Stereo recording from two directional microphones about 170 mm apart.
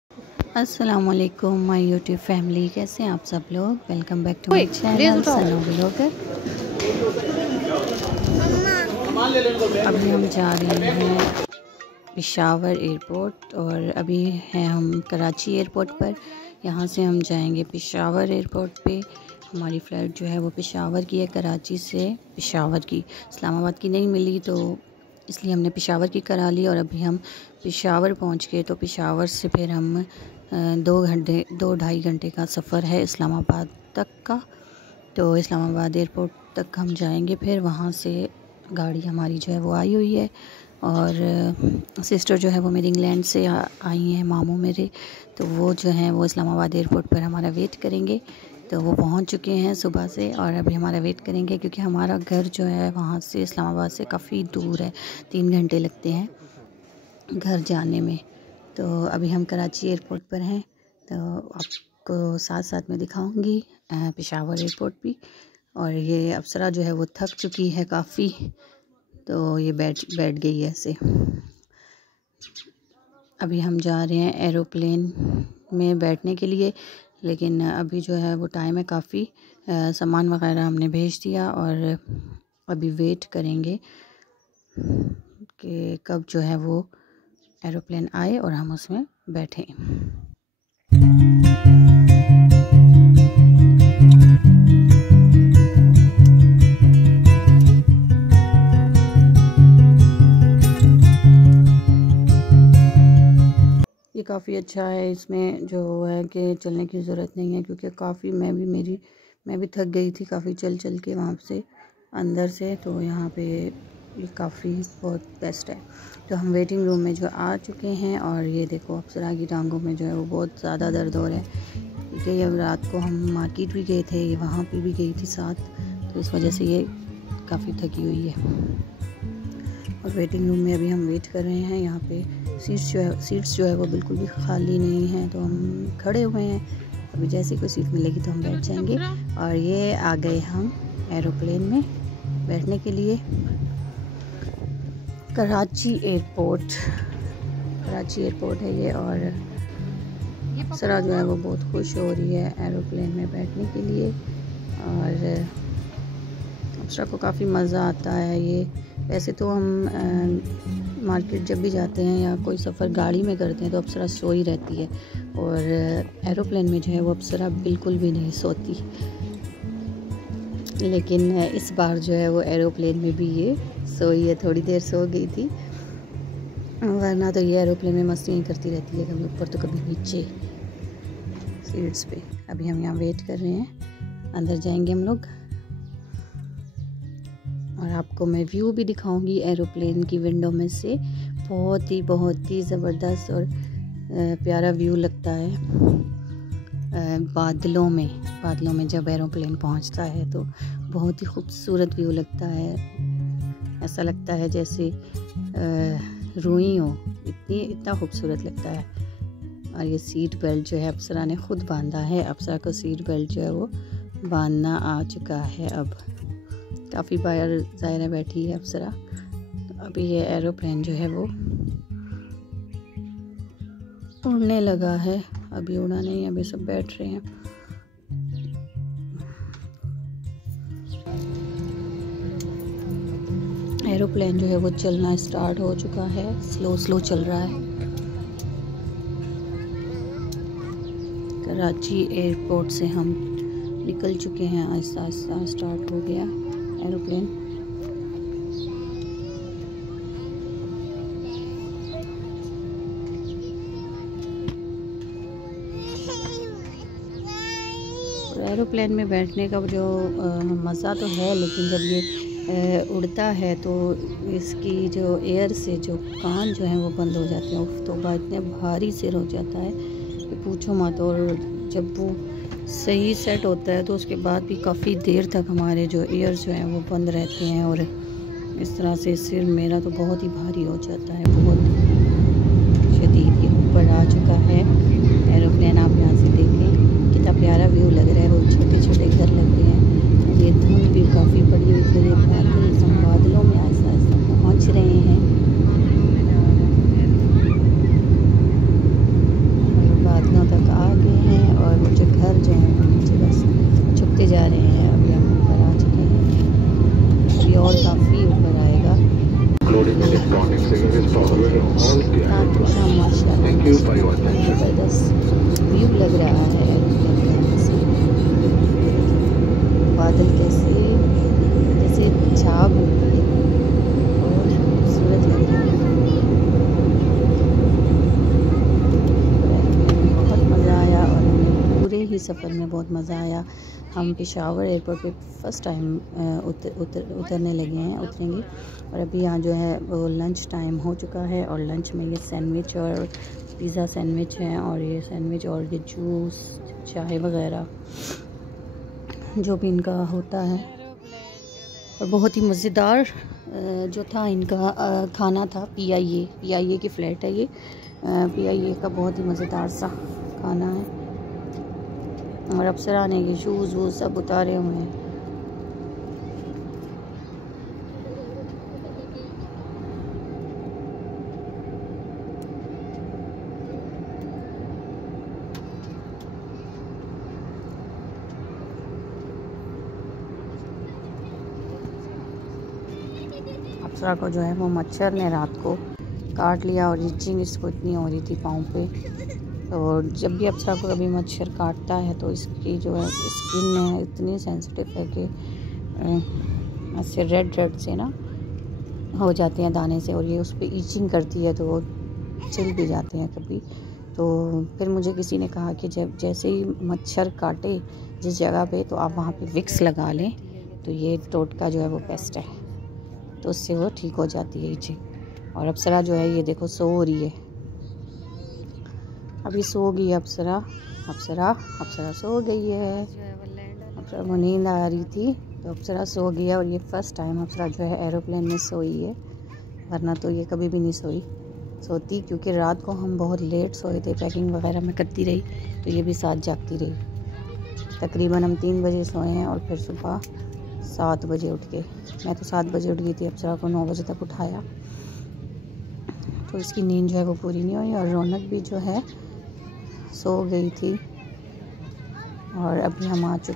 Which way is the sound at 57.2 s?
40° left (ahead or behind).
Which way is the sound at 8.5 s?
60° right (ahead or behind).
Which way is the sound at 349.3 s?
15° left (ahead or behind).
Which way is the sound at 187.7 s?
30° left (ahead or behind).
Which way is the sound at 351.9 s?
40° left (ahead or behind).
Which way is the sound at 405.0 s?
20° left (ahead or behind).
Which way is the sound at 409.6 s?
50° left (ahead or behind).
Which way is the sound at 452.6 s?
20° left (ahead or behind).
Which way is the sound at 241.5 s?
40° left (ahead or behind).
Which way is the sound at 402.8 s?
20° left (ahead or behind).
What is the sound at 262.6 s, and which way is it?
Speech, 35° left (ahead or behind).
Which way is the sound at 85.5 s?
45° left (ahead or behind).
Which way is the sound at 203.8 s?
35° left (ahead or behind).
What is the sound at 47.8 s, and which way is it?
Speech, 60° left (ahead or behind).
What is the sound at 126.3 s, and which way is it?
Speech, 50° left (ahead or behind).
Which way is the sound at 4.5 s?
Centre (ahead or behind).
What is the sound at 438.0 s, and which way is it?
Speech, 15° left (ahead or behind).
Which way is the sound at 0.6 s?
45° left (ahead or behind).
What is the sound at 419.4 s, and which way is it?
A woman's voice, 25° left (ahead or behind).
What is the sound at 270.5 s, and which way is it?
Speech, 30° left (ahead or behind).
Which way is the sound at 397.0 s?
30° left (ahead or behind).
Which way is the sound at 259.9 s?
20° left (ahead or behind).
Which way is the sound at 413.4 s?
25° left (ahead or behind).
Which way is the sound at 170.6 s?
30° left (ahead or behind).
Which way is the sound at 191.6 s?
35° left (ahead or behind).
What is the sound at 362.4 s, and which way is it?
A woman's voice, 30° left (ahead or behind).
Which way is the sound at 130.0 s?
35° left (ahead or behind).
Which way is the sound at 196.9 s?
40° left (ahead or behind).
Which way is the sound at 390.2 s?
30° left (ahead or behind).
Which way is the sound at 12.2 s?
45° left (ahead or behind).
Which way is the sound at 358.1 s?
25° left (ahead or behind).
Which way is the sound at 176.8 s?
20° left (ahead or behind).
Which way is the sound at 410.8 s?
30° left (ahead or behind).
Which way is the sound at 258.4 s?
35° left (ahead or behind).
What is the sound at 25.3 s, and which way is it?
A woman's voice, 50° left (ahead or behind).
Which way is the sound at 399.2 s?
30° left (ahead or behind).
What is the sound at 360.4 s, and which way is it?
Speech, 30° left (ahead or behind).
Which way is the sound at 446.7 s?
25° left (ahead or behind).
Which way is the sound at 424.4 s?
25° left (ahead or behind).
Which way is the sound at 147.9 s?
20° left (ahead or behind).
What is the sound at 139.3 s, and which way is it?
Speech, 30° left (ahead or behind).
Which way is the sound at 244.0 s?
35° left (ahead or behind).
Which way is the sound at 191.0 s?
30° left (ahead or behind).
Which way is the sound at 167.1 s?
35° left (ahead or behind).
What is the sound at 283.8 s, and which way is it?
Vehicle, 30° left (ahead or behind).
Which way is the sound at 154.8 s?
25° left (ahead or behind).